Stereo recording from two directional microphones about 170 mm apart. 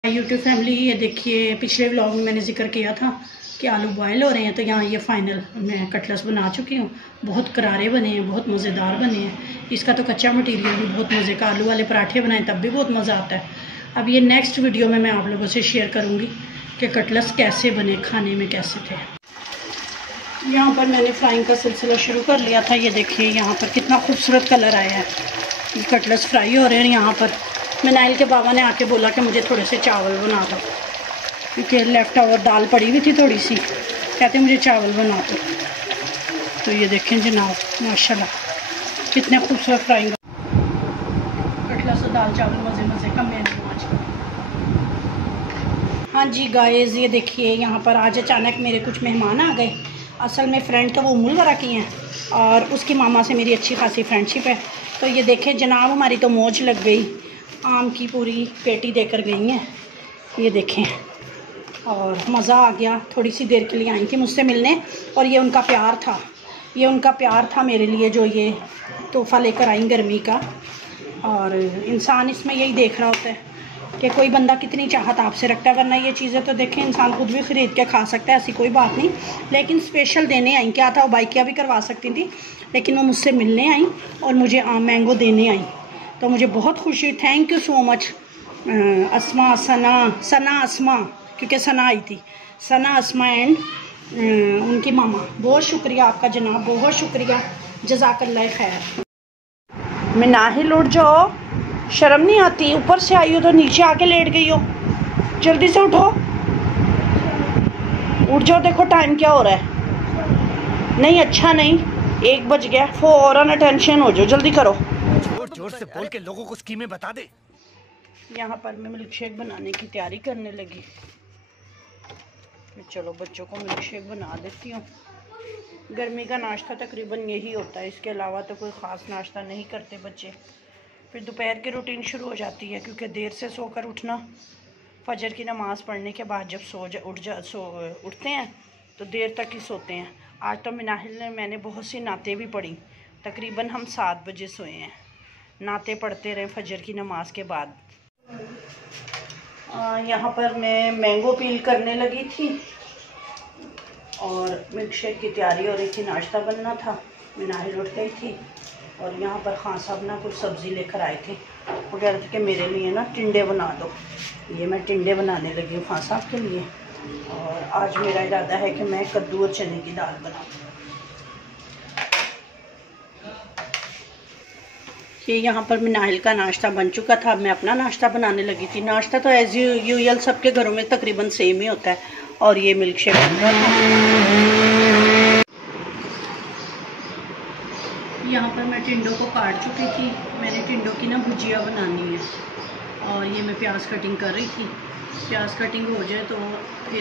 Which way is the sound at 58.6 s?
45° right (ahead or behind).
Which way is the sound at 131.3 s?
Centre (ahead or behind).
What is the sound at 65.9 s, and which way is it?
A woman's voice, 65° right (ahead or behind).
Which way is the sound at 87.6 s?
60° right (ahead or behind).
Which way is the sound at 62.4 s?
55° right (ahead or behind).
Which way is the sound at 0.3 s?
60° left (ahead or behind).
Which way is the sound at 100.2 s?
Centre (ahead or behind).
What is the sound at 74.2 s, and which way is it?
A woman's voice, 65° right (ahead or behind).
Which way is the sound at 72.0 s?
60° right (ahead or behind).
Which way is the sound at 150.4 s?
15° left (ahead or behind).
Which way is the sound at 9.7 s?
60° left (ahead or behind).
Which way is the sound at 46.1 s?
60° right (ahead or behind).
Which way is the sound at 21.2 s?
65° left (ahead or behind).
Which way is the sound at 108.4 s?
5° right (ahead or behind).